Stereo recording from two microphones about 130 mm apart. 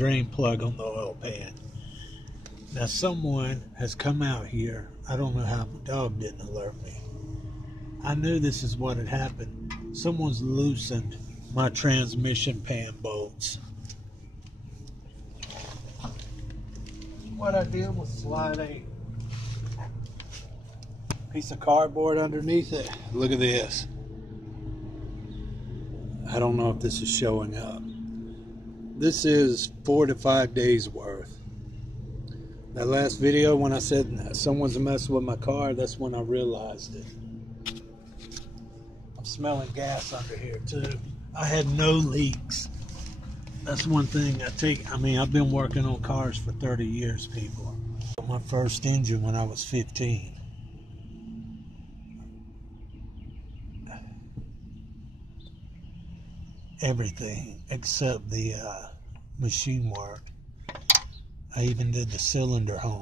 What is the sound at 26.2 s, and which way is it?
Speech, 25° right (ahead or behind).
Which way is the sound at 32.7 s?
25° right (ahead or behind).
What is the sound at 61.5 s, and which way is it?
Speech, 60° right (ahead or behind).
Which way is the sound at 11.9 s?
30° right (ahead or behind).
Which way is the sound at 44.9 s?
20° right (ahead or behind).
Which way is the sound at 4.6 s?
30° right (ahead or behind).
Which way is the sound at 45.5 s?
5° right (ahead or behind).